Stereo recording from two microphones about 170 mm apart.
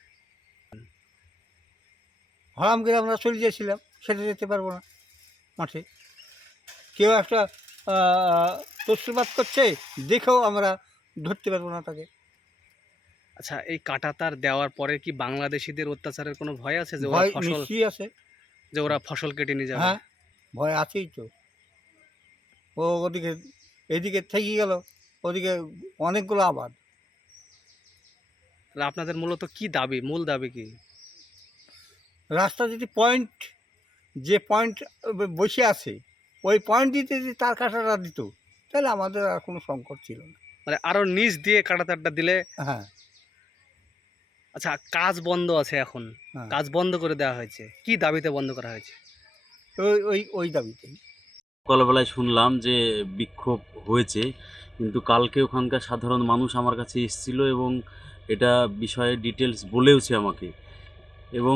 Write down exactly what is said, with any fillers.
হরাম করে আমরা চলে গিয়েছিলাম, সেটা যেতে পারবো না মাঠে। কেউ একটা তসবাদ করছে দেখেও আমরা ধরতে পারবো না তাকে। আচ্ছা, এই কাঁটাতার দেওয়ার পরে কি বাংলাদেশিদের অত্যাচারের কোনো ভয় আছে যে ওরা ফসল আছে যে ওরা ফসল কেটে নিয়ে যাবে? হ্যাঁ, ভয় আছেই তো। ও ওদিকে এদিকে থেকে গেল, ওদিকে অনেকগুলো আবাদ। আপনাদের মূলত কি দাবি, মূল দাবি কি? রাস্তা যদি পয়েন্ট, যে পয়েন্ট বসে আছে ওই পয়েন্ট দিতে যদি তার কাঁটাটা দিত তাহলে আমাদের আর কোনো সংকট ছিল না। মানে আরও নিচ দিয়ে কাঁটাতারটা দিলে। হ্যাঁ। আচ্ছা, কাজ বন্ধ আছে এখন, কাজ বন্ধ করে দেওয়া হয়েছে, কি দাবিতে বন্ধ করা হয়েছে? ওই ওই ওই দাবিতেই। সকালবেলায় শুনলাম যে বিক্ষোভ হয়েছে, কিন্তু কালকে ওখানকার সাধারণ মানুষ আমার কাছে এসেছিল এবং এটা বিষয়ে ডিটেলস বলেওছে আমাকে। এবং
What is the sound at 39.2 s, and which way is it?
Speech, 25° right (ahead or behind).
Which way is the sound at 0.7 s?
Centre (ahead or behind).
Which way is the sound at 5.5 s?
25° right (ahead or behind).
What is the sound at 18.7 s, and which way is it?
Speech, centre (ahead or behind).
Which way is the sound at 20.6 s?
30° right (ahead or behind).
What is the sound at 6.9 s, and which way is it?
Speech, 30° right (ahead or behind).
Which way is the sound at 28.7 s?
5° right (ahead or behind).